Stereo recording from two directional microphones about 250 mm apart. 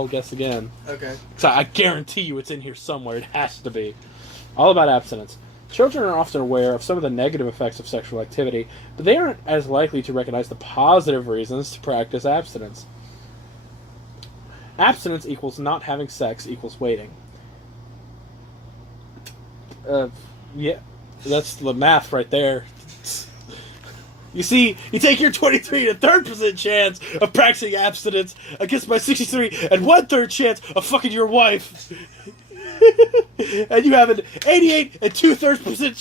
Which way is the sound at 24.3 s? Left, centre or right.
Left.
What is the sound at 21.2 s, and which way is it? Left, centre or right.
Speech, left.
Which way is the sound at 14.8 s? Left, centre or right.
Left.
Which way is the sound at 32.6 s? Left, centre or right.
Left.